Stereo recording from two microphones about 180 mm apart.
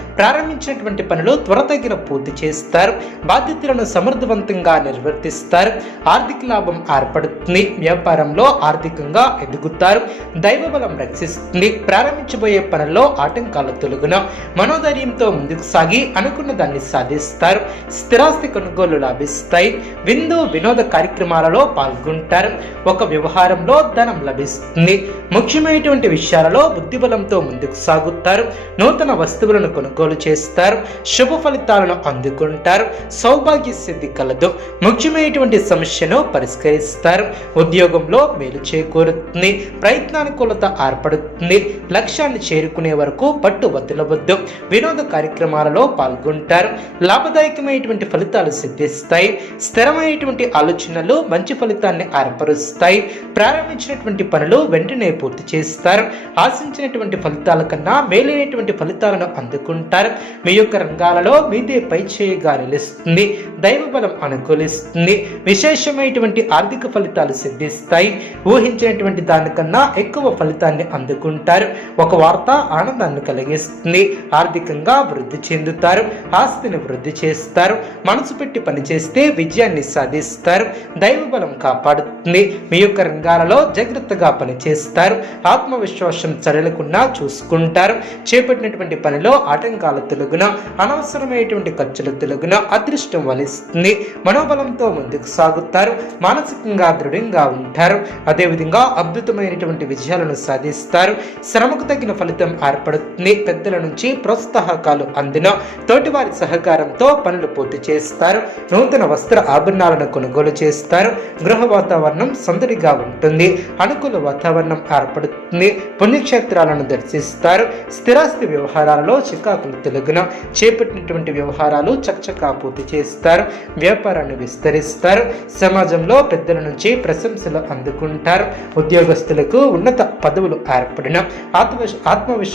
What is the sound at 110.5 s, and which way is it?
Speech, centre (ahead or behind).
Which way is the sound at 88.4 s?
5° right (ahead or behind).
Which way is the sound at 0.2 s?
Centre (ahead or behind).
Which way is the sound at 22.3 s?
10° right (ahead or behind).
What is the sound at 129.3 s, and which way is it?
Speech, 5° right (ahead or behind).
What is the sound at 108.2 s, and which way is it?
Speech, 20° right (ahead or behind).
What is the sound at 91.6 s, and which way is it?
Speech, centre (ahead or behind).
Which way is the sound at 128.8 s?
20° right (ahead or behind).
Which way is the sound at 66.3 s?
5° right (ahead or behind).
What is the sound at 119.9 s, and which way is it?
Speech, 5° left (ahead or behind).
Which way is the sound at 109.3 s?
Centre (ahead or behind).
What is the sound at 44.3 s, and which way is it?
Speech, 5° right (ahead or behind).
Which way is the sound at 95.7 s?
10° right (ahead or behind).